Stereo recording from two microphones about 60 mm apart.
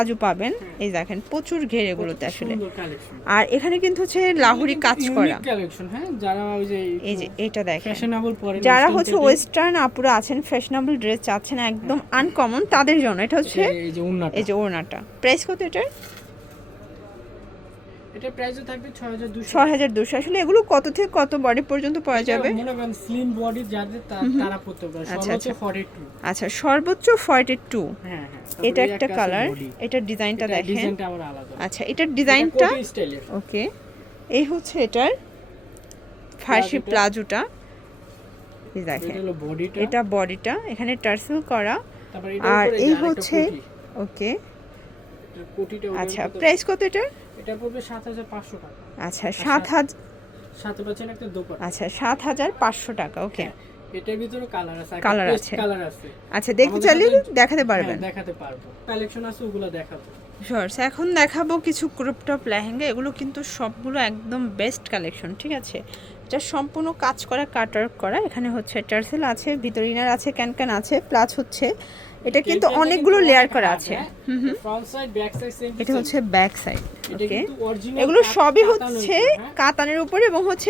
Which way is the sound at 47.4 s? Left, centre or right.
Left.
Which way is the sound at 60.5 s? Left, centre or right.
Centre.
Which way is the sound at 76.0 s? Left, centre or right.
Left.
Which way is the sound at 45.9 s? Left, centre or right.
Left.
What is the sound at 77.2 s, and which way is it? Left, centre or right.
A woman's voice, left.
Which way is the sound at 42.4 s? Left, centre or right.
Left.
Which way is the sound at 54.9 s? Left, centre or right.
Left.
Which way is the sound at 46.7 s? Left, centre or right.
Left.